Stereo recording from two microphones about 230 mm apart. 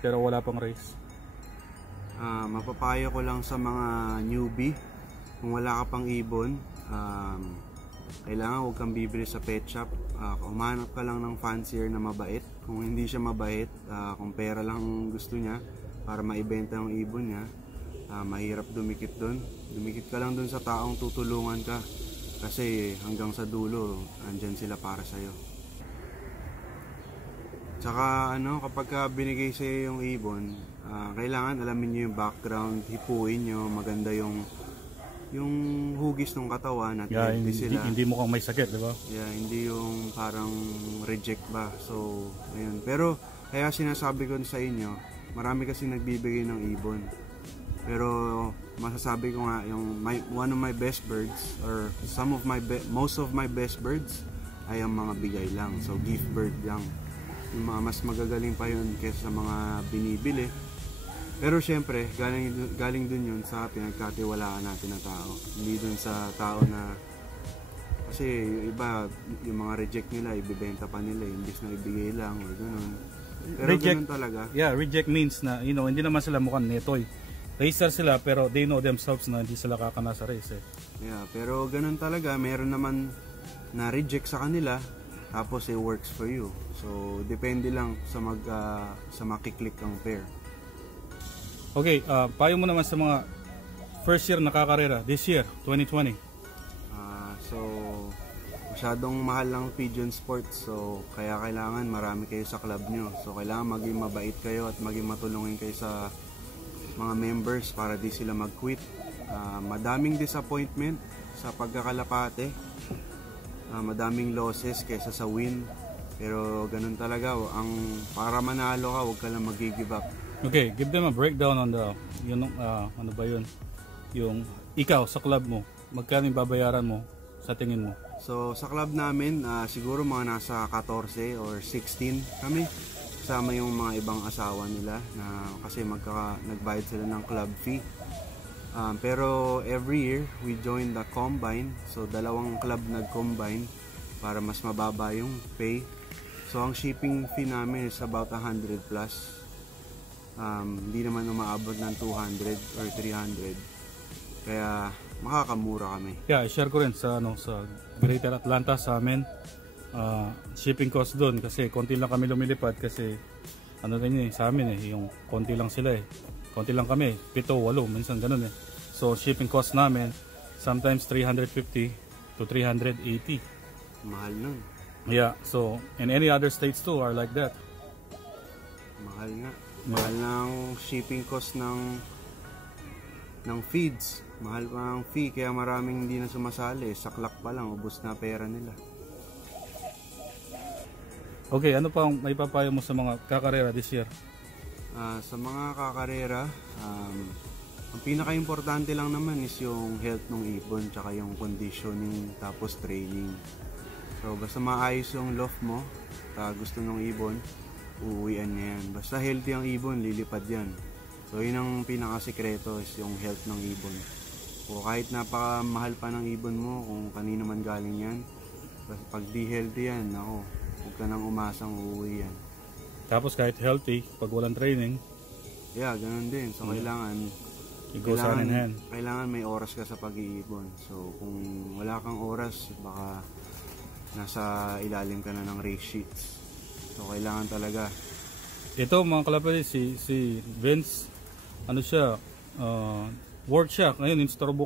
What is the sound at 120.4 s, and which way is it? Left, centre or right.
Speech, right.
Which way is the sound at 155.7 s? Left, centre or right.
Centre.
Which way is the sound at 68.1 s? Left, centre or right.
Centre.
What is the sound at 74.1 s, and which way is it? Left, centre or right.
Speech, centre.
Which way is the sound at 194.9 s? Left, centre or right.
Centre.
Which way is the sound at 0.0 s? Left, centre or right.
Centre.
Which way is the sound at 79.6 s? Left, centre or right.
Right.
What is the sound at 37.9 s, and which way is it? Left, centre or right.
Speech, centre.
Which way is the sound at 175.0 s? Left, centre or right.
Centre.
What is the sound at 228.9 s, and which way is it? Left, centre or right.
Speech, centre.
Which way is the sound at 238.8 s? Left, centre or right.
Right.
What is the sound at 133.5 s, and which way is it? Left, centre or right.
Speech, centre.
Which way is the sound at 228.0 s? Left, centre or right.
Right.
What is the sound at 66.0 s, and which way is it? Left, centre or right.
Speech, centre.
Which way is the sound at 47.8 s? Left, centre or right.
Centre.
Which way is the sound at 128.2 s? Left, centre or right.
Centre.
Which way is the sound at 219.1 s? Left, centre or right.
Centre.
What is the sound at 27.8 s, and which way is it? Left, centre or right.
Speech, centre.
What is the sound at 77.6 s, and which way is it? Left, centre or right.
Speech, right.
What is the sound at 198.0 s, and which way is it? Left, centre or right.
Speech, centre.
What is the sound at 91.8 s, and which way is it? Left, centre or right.
A man's voice, right.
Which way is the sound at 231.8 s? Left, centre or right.
Centre.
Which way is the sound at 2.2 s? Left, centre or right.
Centre.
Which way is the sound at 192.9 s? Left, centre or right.
Right.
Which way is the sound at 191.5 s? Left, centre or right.
Centre.